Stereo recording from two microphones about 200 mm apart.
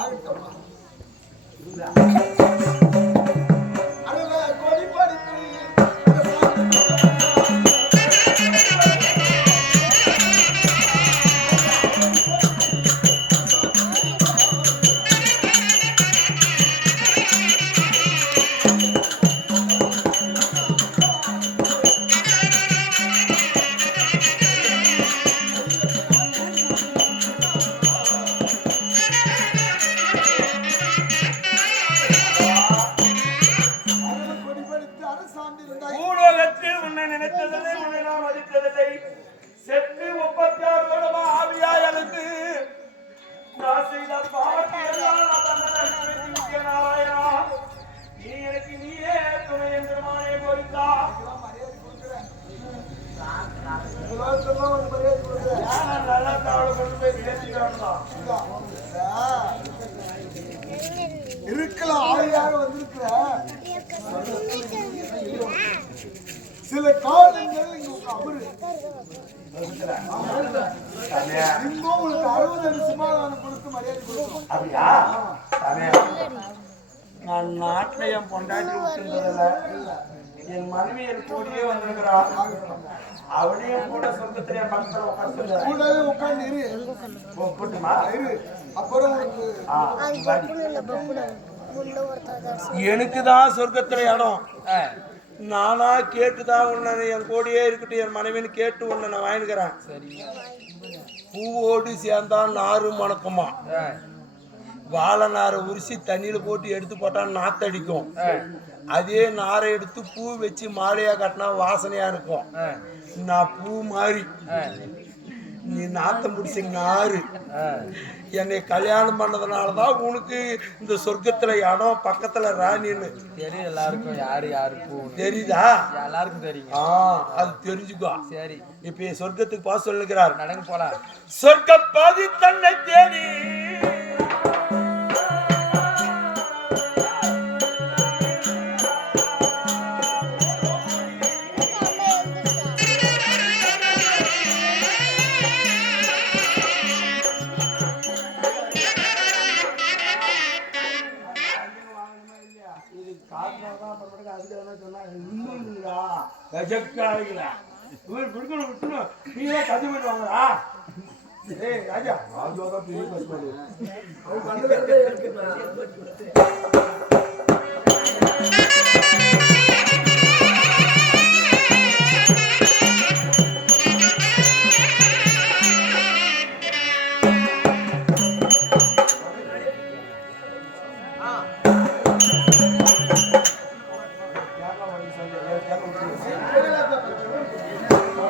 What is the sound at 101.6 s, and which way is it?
A man's voice, centre (ahead or behind).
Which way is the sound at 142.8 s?
5° left (ahead or behind).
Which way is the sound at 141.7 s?
25° right (ahead or behind).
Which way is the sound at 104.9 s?
Centre (ahead or behind).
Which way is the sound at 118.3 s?
Centre (ahead or behind).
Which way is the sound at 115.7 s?
Centre (ahead or behind).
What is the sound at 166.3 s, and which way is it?
Music, 5° right (ahead or behind).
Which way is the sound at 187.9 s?
5° right (ahead or behind).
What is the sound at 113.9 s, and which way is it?
A man's voice, centre (ahead or behind).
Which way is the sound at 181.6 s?
10° right (ahead or behind).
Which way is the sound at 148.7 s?
5° left (ahead or behind).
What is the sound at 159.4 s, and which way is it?
A man's voice, 55° right (ahead or behind).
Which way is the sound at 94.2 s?
Centre (ahead or behind).